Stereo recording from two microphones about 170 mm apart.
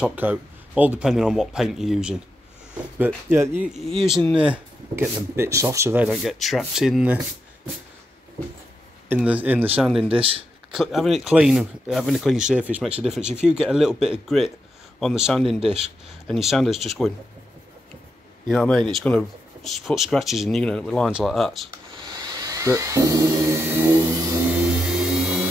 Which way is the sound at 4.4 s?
10° right (ahead or behind).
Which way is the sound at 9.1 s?
10° right (ahead or behind).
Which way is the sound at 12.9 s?
5° right (ahead or behind).